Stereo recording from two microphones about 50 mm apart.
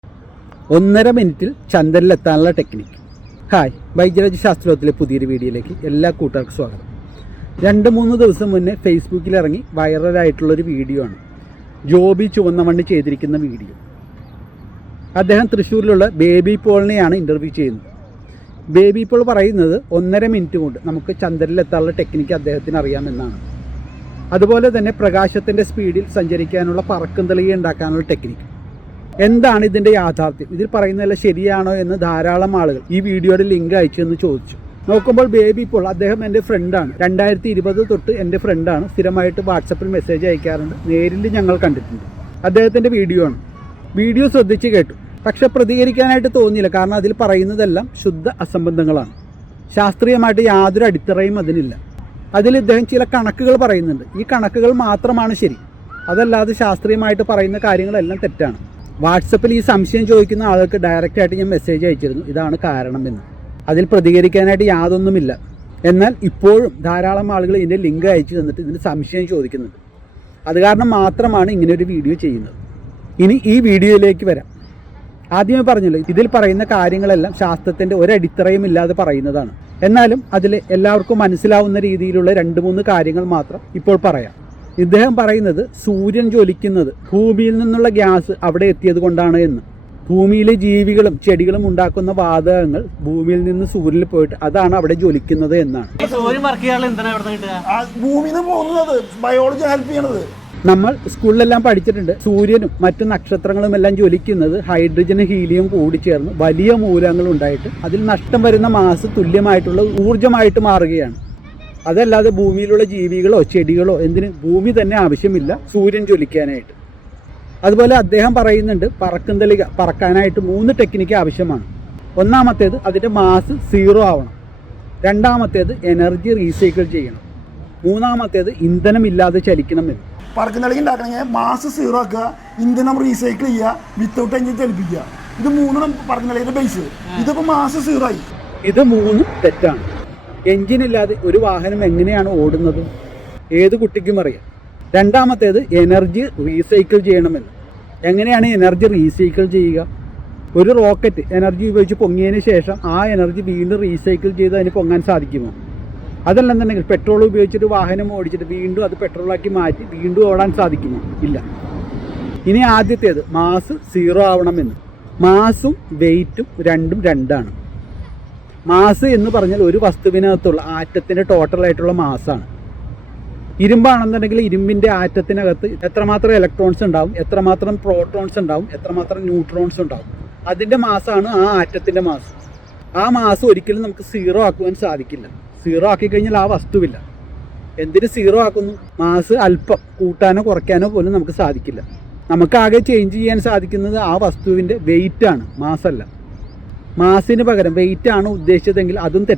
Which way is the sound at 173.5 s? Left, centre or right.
Left.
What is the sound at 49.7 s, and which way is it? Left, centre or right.
Speech, left.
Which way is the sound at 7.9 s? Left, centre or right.
Left.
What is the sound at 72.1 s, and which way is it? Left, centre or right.
Speech, left.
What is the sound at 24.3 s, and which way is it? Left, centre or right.
A man's voice, left.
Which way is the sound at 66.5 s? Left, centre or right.
Left.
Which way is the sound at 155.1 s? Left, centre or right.
Left.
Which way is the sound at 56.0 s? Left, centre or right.
Left.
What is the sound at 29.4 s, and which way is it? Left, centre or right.
Speech, left.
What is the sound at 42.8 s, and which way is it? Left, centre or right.
A man's voice, left.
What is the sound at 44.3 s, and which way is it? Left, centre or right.
Speech, left.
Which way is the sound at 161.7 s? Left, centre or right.
Centre.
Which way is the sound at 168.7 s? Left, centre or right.
Left.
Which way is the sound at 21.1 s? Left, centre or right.
Left.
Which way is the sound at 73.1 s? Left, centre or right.
Left.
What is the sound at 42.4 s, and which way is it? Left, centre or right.
A man's voice, left.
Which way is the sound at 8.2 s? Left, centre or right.
Left.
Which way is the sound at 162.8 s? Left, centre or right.
Left.